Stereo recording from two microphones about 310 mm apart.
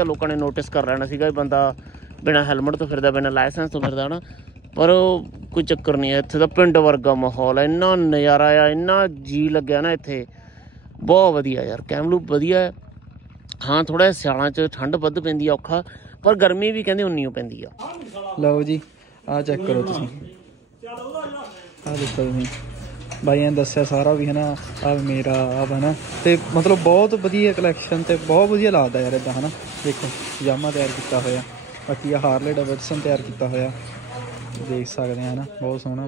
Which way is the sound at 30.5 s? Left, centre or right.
Left.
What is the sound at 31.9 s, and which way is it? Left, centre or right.
Speech, centre.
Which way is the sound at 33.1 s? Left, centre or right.
Left.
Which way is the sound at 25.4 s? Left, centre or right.
Left.